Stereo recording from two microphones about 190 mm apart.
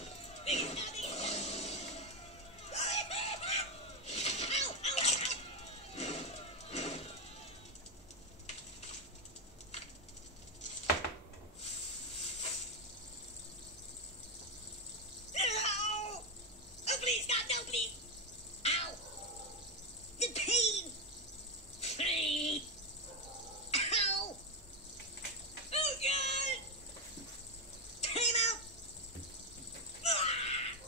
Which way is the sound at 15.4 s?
35° left (ahead or behind).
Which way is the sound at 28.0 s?
35° left (ahead or behind).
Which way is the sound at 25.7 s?
35° left (ahead or behind).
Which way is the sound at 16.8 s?
35° left (ahead or behind).